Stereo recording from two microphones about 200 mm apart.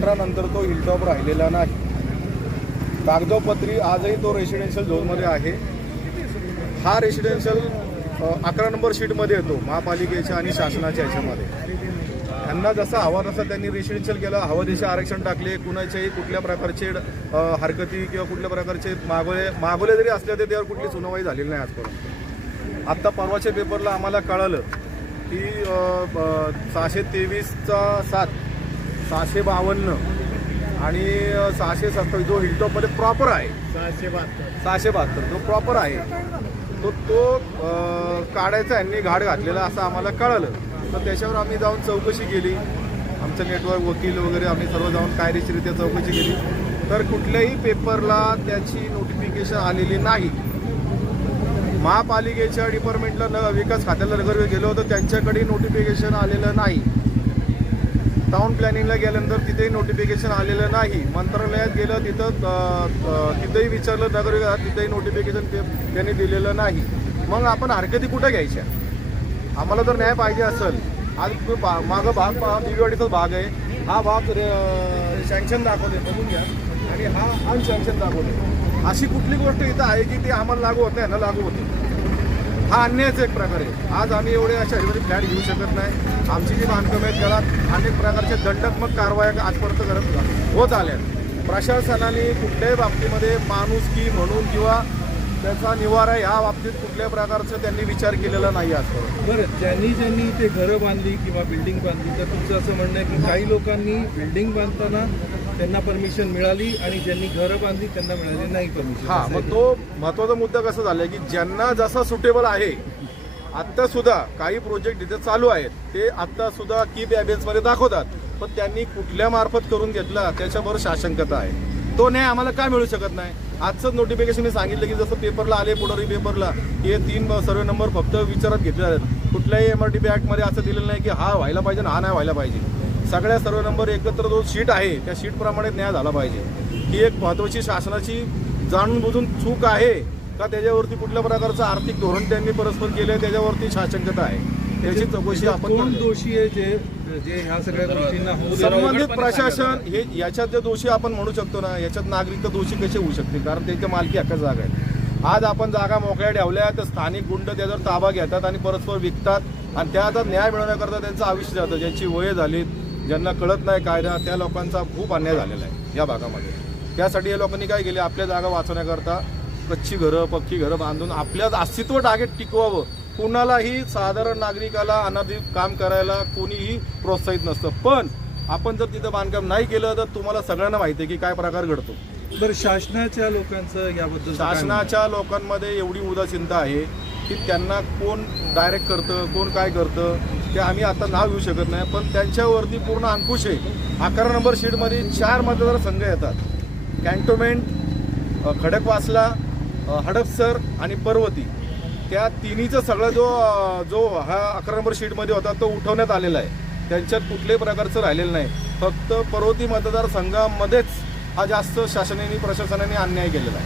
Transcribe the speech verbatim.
नंतर तो हिलटॉप राहिलेला नाही. कागदोपत्री आजही तो रेसिडेन्शियल झोनमध्ये आहे. हा रेसिडेन्शियल अकरा नंबर शीटमध्ये येतो महापालिकेच्या आणि शासनाच्या ह्याच्यामध्ये. त्यांना जसा हवा तसा त्यांनी रेसिडेन्शियल केलं, हवं तसे आरक्षण टाकले. कुणाच्याही कुठल्या प्रकारचे हरकती किंवा कुठल्या प्रकारचे मागोले मागोले जरी असले तरी त्यावर कुठली सुनावणी झालेली नाही आजपर्यंत. आत्ता परवाच्या पेपरला आम्हाला कळालं की सहाशे तेवीसचा सात सहाशे बावन्न आणि सहाशे सत्तावीस जो हिलटॉपमध्ये प्रॉपर आहे सहाशे बहात्तर सहाशे बहात्तर जो प्रॉपर आहे तो तो काढायचा यांनी घाट घातलेला असं आम्हाला कळालं. तर त्याच्यावर आम्ही जाऊन चौकशी केली. आमचं नेटवर्क वकील वगैरे आम्ही सर्व जाऊन कायदेशीरित्या चौकशी केली. तर कुठल्याही पेपरला त्याची नोटिफिकेशन आलेली नाही. महापालिकेच्या डिपार्टमेंटला न विकास खात्याला नगर गेलो होतं, त्यांच्याकडे नोटिफिकेशन आलेलं नाही. टाउन प्लॅनिंगला गेल्यानंतर तिथेही नोटिफिकेशन आलेलं नाही. मंत्रालयात गेलं तिथं तिथेही विचारलं नगर विकास, तिथेही नोटिफिकेशन त्यांनी दिलेलं नाही. मग आपण हरकती कुठं घ्यायच्या? आम्हाला जर न्याय पाहिजे असेल, आज बा मागं भाग पहा दिवेवाडीचाच भाग आहे. हा भाग सँक्शन दाखवते बघून घ्या आणि हा अनसँक्शन दाखवते. अशी कुठली गोष्ट इथं आहे की ती आम्हाला लागू होत नाही, ना लागू होते? हा अन्यायचा एक प्रकार आहे. आज आम्ही एवढे अशा ह्याच्यामध्ये फ्लॅट घेऊ शकत नाही. आमची जी बांधकामं आहेत त्याला अनेक प्रकारच्या दंडात्मक कारवाया आजपर्यंत करत होत आल्या. प्रशासनाने कुठल्याही बाबतीमध्ये माणुसकी म्हणून किंवा त्याचा निवारा या बाबतीत कुठल्या प्रकारचं त्यांनी विचार केलेला नाही आजपर्यंत. बरं, ज्यांनी ज्यांनी ते घरं बांधली किंवा बिल्डिंग बांधली, तर तुमचं असं म्हणणं आहे की काही लोकांनी बिल्डिंग बांधताना त्यांना परमिशन मिळाली आणि ज्यांनी घरं बांधली त्यांना मिळाली नाही परमिशन. हां, मग तो महत्त्वाचा मुद्दा कसा झाला की ज्यांना जसा सुटेबल आहे, आत्तासुद्धा काही प्रोजेक्ट इथे चालू आहेत ते आत्तासुद्धा की बॅबेन्समध्ये दाखवतात, पण त्यांनी कुठल्या मार्फत करून घेतला त्याच्यावर शासंकता आहे. तो न्याय आम्हाला काय मिळू शकत नाही? आजचंच नोटिफिकेशन मी सांगितलं की जसं पेपरला आले पुढारी पेपरला हे तीन सर्वे नंबर फक्त विचारात घेतले आहेत. कुठल्याही एम आर टी बी ॲक्टमध्ये असं दिलेलं नाही की हा व्हायला पाहिजे हा नाही व्हायला पाहिजे. सगळ्या सर्वे नंबर एकत्र जो शीट आहे त्या शीटप्रमाणे न्याय झाला पाहिजे. ही एक महत्त्वाची शासनाची जाणून बुजून चूक आहे का त्याच्यावरती कुठल्या प्रकारचं आर्थिक धोरण त्यांनी परस्पर केलं आहे त्याच्यावरती शासंकता आहे. त्याची चौकशी आपण. कोण दोषी आहे जे जे ह्या सगळ्या गोष्टींना संबंधित प्रशासन हे याच्यात जे दोषी आपण म्हणू शकतो ना, याच्यात नागरिक तर दोषी कसे होऊ शकते? कारण त्यांच्या मालकी हक्काची जागा आहे. आज आपण जागा मोकळ्या ठेवल्या तर स्थानिक गुंड त्याच्यावर ताबा घेतात आणि परस्पर विकतात आणि त्याचा न्याय मिळवण्याकरता त्यांचं आयुष्य जातं. ज्यांची वय झालीत, ज्यांना कळत नाही कायदा, त्या लोकांचा खूप अन्याय झालेला आहे या भागामध्ये. त्यासाठी या लोकांनी काय केले, आपल्या जागा वाचवण्याकरता कच्ची घरं पक्की घरं बांधून आपल्या अस्तित्व टागेत टिकवावं. कुणालाही साधारण नागरिकाला अनाधिकृत काम करायला कोणीही प्रोत्साहित नसतं. पण आपण जर तिथं बांधकाम नाही केलं तर तुम्हाला सगळ्यांना माहिती आहे की काय प्रकार घडतो. तर शासनाच्या लोकांचं याबद्दल शासनाच्या लोकांमध्ये एवढी उदासीनता आहे की त्यांना कोण डायरेक्ट करतं कोण काय करतं ते आम्ही आता नाव घेऊ शकत नाही. पण त्यांच्यावरती पूर्ण अंकुश आहे. अकरा नंबर शीटमध्ये चार मतदारसंघ येतात, कॅन्टोन्मेंट, खडकवासला, हडपसर आणि पर्वती. त्या तिन्हीचा सगळा जो जो हा अकरा नंबर शीटमध्ये होता तो उठवण्यात आलेला आहे. त्यांच्यात कुठल्याही प्रकारचं राहिलेलं नाही. फक्त पर्वती मतदारसंघामध्येच हा जास्त शासनाने प्रशासनाने अन्याय केलेला आहे.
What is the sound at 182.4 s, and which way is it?
Speech, 55° left (ahead or behind).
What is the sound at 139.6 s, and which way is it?
Speech, centre (ahead or behind).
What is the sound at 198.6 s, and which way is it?
Speech, centre (ahead or behind).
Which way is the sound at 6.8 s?
Centre (ahead or behind).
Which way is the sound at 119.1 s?
Centre (ahead or behind).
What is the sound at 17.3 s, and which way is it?
Speech, centre (ahead or behind).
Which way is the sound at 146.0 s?
55° left (ahead or behind).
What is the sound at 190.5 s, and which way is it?
Speech, centre (ahead or behind).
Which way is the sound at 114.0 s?
Centre (ahead or behind).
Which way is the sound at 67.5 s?
5° left (ahead or behind).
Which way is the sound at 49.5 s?
5° left (ahead or behind).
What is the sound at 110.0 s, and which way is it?
Speech, centre (ahead or behind).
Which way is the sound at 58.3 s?
Centre (ahead or behind).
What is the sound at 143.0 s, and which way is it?
Speech, centre (ahead or behind).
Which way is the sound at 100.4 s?
55° left (ahead or behind).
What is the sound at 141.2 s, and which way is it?
Speech, centre (ahead or behind).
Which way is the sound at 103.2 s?
55° left (ahead or behind).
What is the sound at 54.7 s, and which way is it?
Speech, centre (ahead or behind).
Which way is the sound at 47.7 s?
5° left (ahead or behind).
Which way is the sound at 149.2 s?
Centre (ahead or behind).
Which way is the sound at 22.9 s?
Centre (ahead or behind).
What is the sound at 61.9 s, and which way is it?
Speech, centre (ahead or behind).